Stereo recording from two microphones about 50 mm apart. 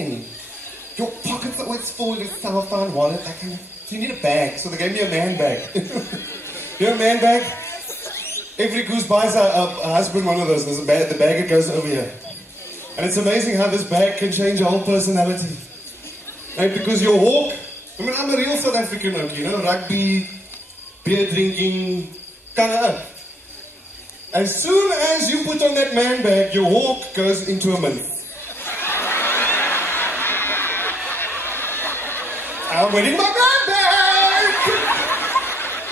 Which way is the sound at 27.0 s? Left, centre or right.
Right.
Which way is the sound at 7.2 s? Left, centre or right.
Left.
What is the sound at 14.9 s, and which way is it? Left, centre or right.
Speech, right.